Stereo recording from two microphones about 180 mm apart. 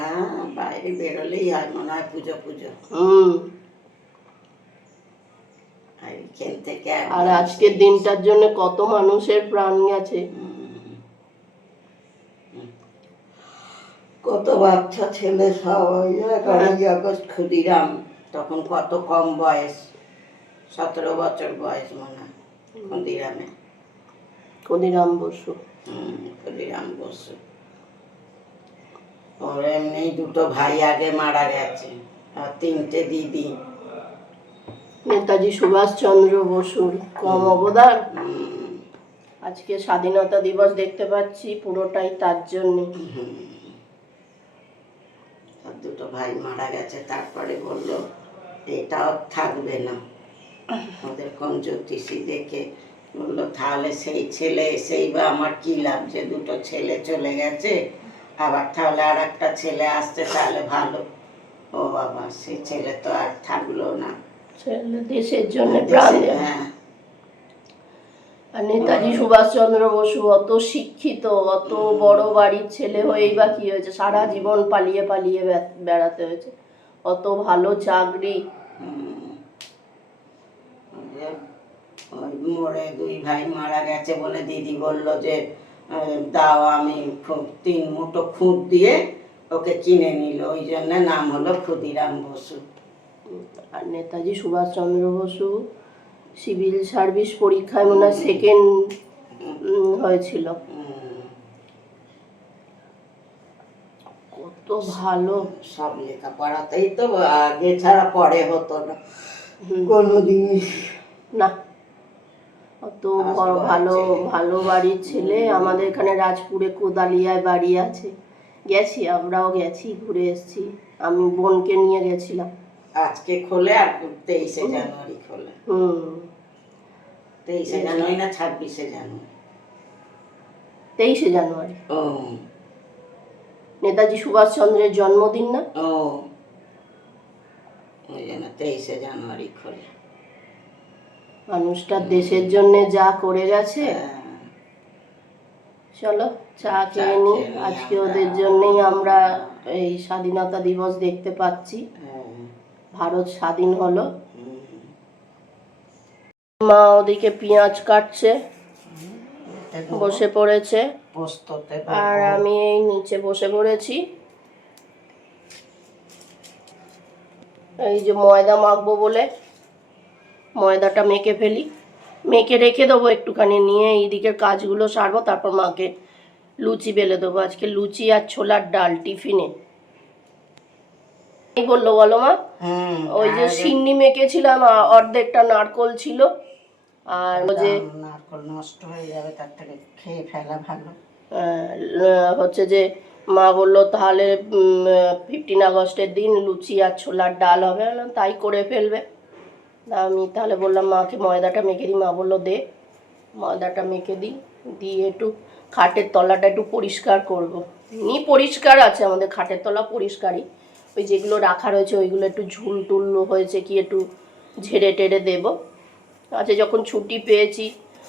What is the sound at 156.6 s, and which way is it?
Speech, 5° right (ahead or behind).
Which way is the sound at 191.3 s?
5° right (ahead or behind).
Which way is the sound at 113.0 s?
15° right (ahead or behind).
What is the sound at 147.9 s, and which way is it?
Speech, 10° right (ahead or behind).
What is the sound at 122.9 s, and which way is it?
Speech, 20° left (ahead or behind).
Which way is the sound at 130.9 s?
15° right (ahead or behind).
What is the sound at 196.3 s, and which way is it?
Speech, 5° right (ahead or behind).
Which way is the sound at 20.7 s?
15° left (ahead or behind).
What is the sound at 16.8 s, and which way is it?
A man's voice, 15° left (ahead or behind).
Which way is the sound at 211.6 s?
5° right (ahead or behind).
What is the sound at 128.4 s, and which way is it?
Speech, 20° left (ahead or behind).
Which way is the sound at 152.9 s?
10° right (ahead or behind).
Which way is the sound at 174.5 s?
Centre (ahead or behind).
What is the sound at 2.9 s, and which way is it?
Speech, centre (ahead or behind).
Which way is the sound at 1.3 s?
15° left (ahead or behind).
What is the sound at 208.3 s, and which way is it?
Speech, centre (ahead or behind).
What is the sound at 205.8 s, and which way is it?
Speech, 5° right (ahead or behind).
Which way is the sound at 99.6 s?
15° right (ahead or behind).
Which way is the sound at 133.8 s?
15° right (ahead or behind).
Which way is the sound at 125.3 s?
20° left (ahead or behind).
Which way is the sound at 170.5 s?
Centre (ahead or behind).